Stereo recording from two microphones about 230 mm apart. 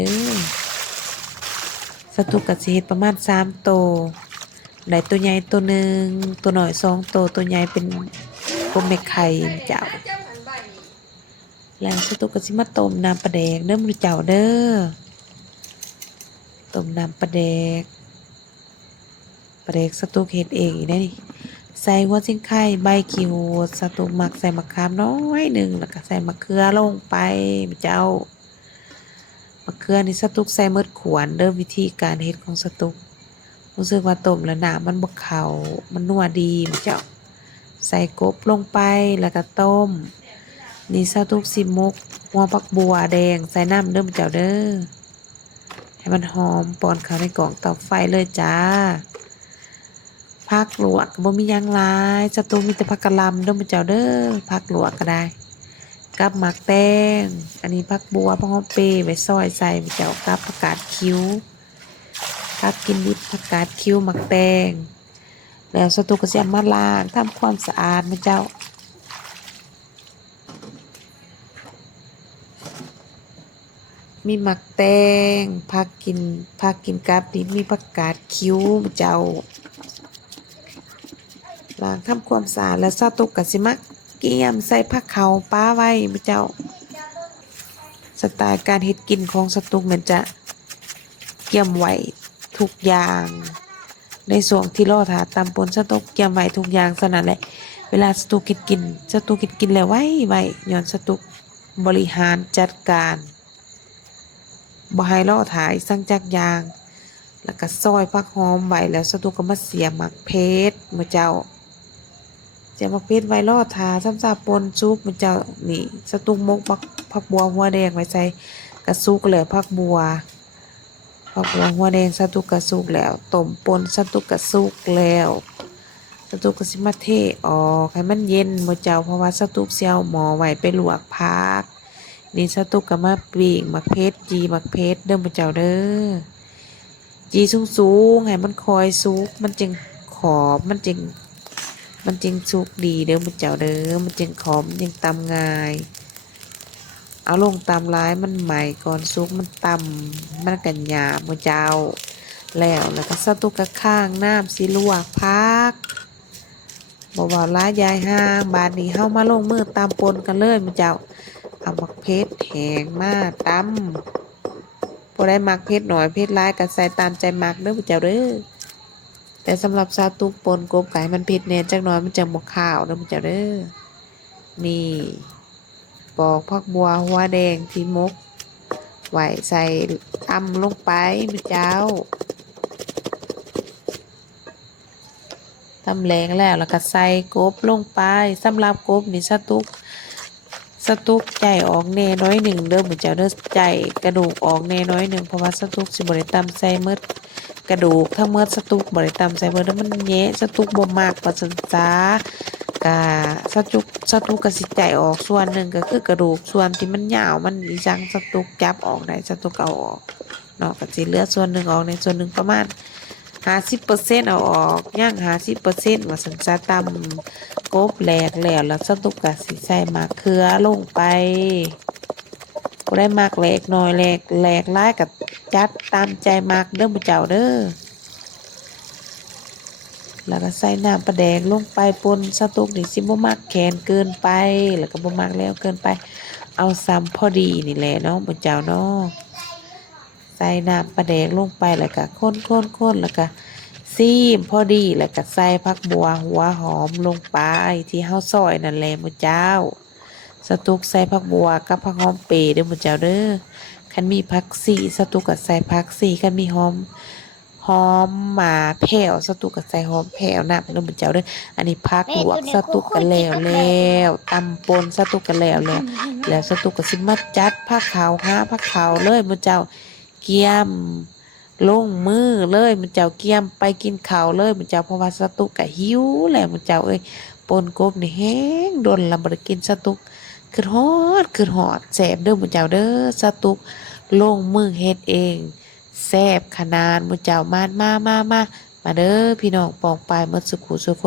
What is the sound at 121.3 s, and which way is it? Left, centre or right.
Speech, left.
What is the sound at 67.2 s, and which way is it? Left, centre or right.
Speech, left.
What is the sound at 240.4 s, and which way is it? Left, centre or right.
Speech, left.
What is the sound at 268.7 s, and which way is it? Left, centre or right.
A woman's voice, left.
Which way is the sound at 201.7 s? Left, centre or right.
Left.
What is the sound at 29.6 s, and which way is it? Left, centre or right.
Speech, left.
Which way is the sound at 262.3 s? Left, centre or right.
Left.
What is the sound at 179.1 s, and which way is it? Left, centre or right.
A woman's voice, left.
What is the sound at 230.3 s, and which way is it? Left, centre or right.
Speech, left.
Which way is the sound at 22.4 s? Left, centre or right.
Left.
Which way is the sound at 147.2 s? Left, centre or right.
Left.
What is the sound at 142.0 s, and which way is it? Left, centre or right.
Speech, left.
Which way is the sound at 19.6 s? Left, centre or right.
Left.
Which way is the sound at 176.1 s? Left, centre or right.
Left.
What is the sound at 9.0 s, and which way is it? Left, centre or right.
Speech, left.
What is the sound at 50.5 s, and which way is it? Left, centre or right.
Speech, left.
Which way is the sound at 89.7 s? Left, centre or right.
Left.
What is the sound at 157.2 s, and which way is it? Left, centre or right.
Speech, left.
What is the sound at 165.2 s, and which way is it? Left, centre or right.
Speech, left.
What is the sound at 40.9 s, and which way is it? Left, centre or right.
Speech, left.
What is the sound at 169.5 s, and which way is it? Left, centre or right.
Speech, left.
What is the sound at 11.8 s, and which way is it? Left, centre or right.
Speech, left.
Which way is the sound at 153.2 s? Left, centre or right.
Left.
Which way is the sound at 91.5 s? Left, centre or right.
Left.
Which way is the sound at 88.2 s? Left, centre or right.
Left.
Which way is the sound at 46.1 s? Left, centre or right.
Left.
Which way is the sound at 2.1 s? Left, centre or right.
Left.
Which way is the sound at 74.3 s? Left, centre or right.
Left.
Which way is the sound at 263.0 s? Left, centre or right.
Left.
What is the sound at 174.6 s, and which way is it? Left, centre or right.
Speech, left.